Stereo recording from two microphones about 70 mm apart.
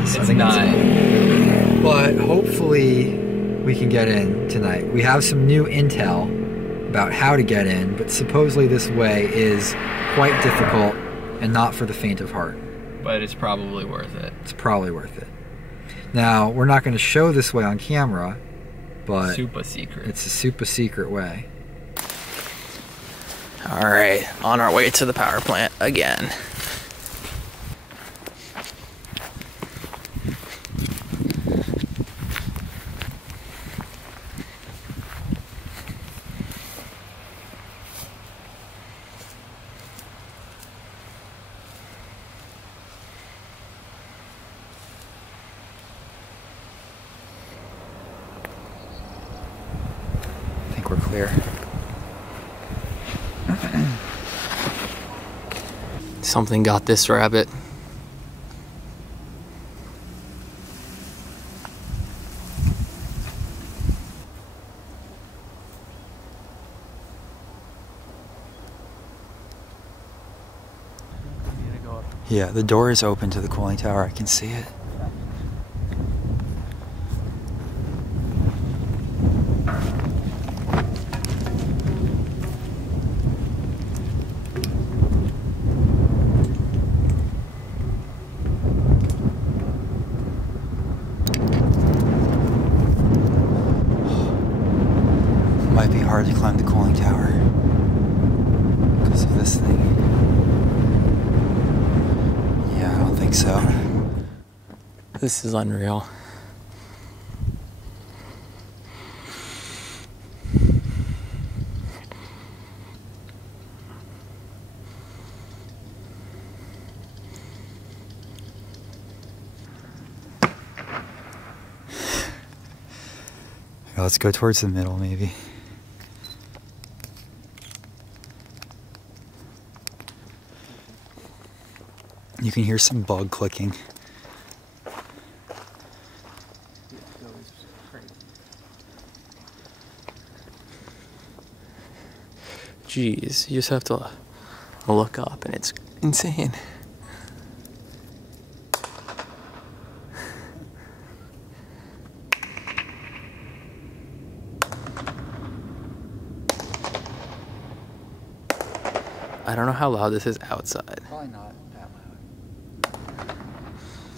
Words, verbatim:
It's nine. But hopefully we can get in tonight. We have some new intel about how to get in, but supposedly this way is quite difficult and not for the faint of heart. But it's probably worth it. It's probably worth it. Now, we're not going to show this way on camera, but super secret. It's a super secret way. All right, on our way to the power plant again. I think we're clear. Something got this rabbit. Yeah, the door is open to the cooling tower. I can see it. Might be hard to climb the cooling tower because of this thing. Yeah, I don't think so. This is unreal. Let's go towards the middle, maybe. You can hear some bug clicking. Jeez, you just have to look up and it's insane. I don't know how loud this is outside. Probably not that loud.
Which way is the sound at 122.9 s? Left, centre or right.
Centre.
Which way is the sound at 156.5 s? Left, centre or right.
Centre.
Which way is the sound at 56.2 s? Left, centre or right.
Centre.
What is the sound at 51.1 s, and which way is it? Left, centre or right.
Speech, left.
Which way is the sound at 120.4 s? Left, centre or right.
Centre.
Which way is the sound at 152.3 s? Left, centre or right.
Centre.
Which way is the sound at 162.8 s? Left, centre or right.
Centre.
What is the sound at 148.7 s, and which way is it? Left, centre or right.
Computer keyboard, left.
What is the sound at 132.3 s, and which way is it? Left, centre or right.
Speech, centre.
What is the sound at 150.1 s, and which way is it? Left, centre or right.
Snort, left.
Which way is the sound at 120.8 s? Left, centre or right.
Centre.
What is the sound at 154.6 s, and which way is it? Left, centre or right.
Computer keyboard, centre.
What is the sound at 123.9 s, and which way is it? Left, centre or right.
Speech, centre.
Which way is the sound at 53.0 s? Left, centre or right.
Centre.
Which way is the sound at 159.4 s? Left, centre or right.
Centre.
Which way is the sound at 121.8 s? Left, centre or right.
Centre.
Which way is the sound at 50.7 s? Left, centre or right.
Centre.